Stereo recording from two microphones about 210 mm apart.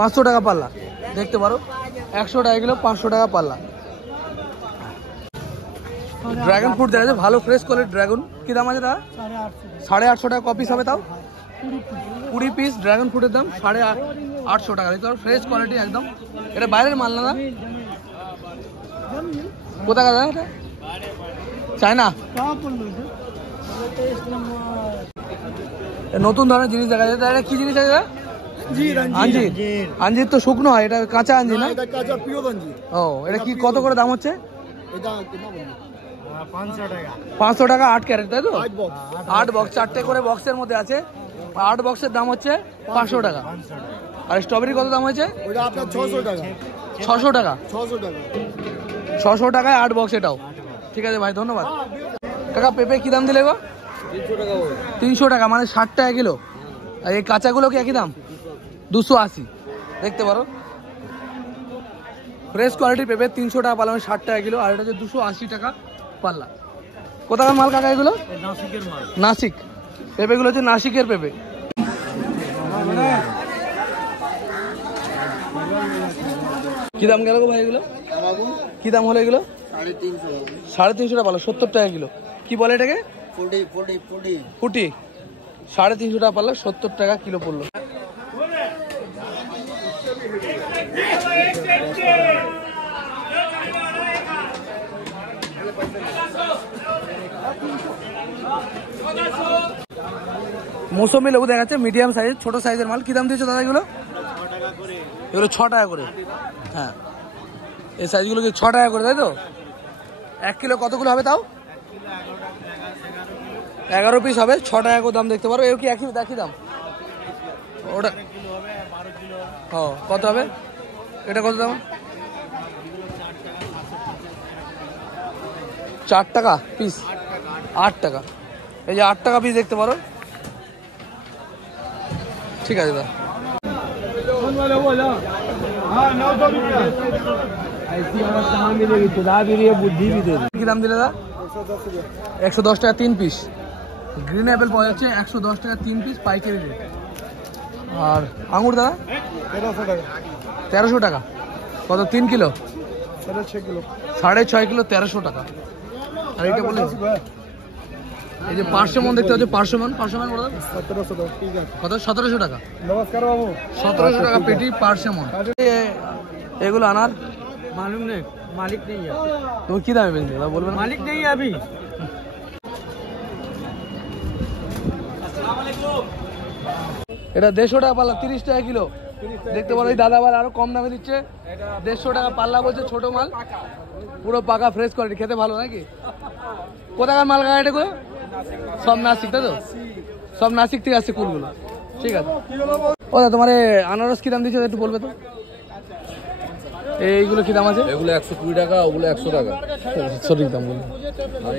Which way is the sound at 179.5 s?
5° right (ahead or behind).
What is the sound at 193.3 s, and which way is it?
A man's voice, 10° right (ahead or behind).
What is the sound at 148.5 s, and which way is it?
Speech, 15° left (ahead or behind).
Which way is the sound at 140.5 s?
5° left (ahead or behind).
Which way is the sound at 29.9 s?
10° left (ahead or behind).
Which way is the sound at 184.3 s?
5° right (ahead or behind).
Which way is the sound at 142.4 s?
15° left (ahead or behind).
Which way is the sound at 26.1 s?
10° left (ahead or behind).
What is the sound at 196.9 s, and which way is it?
A man's voice, 5° right (ahead or behind).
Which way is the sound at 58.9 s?
30° left (ahead or behind).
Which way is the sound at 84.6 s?
10° right (ahead or behind).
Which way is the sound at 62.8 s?
5° left (ahead or behind).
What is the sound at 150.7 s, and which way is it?
Speech, 15° left (ahead or behind).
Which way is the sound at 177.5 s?
5° right (ahead or behind).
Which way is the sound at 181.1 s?
50° left (ahead or behind).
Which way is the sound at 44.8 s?
5° left (ahead or behind).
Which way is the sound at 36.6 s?
5° left (ahead or behind).